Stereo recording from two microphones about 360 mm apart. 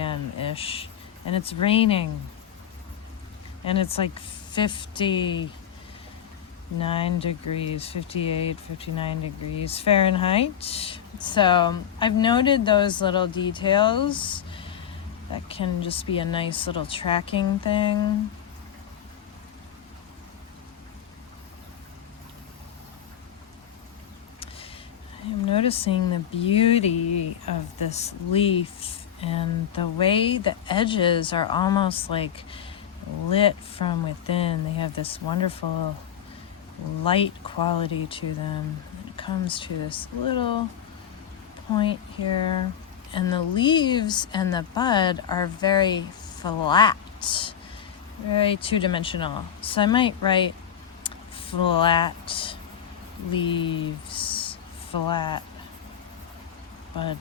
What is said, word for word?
ish, and it's raining, and it's like fifty-nine degrees, fifty-eight, fifty-nine degrees Fahrenheit. So I've noted those little details that can just be a nice little tracking thing. I'm noticing the beauty of this leaf and the way the edges are almost like lit from within. They have this wonderful light quality to them. It comes to this little point here, and the leaves and the bud are very flat, very two-dimensional. So I might write flat leaves, flat bud.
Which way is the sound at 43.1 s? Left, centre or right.
Centre.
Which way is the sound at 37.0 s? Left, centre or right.
Centre.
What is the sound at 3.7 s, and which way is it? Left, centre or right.
Speech, centre.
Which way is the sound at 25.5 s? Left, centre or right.
Centre.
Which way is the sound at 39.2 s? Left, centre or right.
Centre.